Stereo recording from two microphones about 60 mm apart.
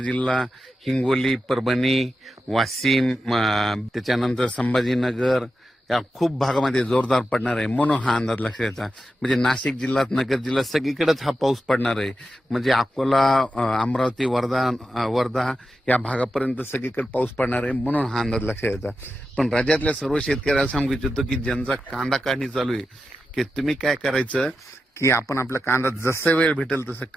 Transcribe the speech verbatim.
जिल्हा हिंगोली, परभणी, वाशिम, त्याच्यानंतर संभाजीनगर या खूप भागामध्ये जोरदार पडणार आहे म्हणून हा अंदाज लक्षात यायचा. म्हणजे नाशिक जिल्ह्यात, नगर जिल्ह्यात सगळीकडेच हा पाऊस पडणार आहे. म्हणजे अकोला, अमरावती, वर्धा वर्धा या भागापर्यंत सगळीकडे पाऊस पडणार आहे म्हणून हा अंदाज लक्षात यायचा. पण राज्यातल्या सर्व शेतकऱ्याला सांगू इच्छितो की ज्यांचा कांदा काढणी चालू आहे की तुम्ही काय करायचं की आपण आपला कांदा जसं वेळ भेटेल तसं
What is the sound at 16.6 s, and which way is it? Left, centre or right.
Speech, left.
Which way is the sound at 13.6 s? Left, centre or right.
Centre.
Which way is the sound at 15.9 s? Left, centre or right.
Left.